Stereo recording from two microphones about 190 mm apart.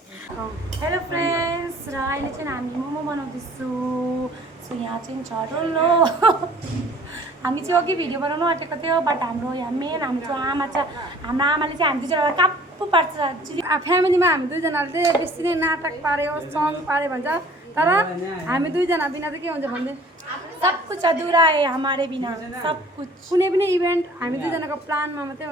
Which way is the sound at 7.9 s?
25° right (ahead or behind).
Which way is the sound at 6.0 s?
25° right (ahead or behind).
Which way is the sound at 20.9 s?
25° right (ahead or behind).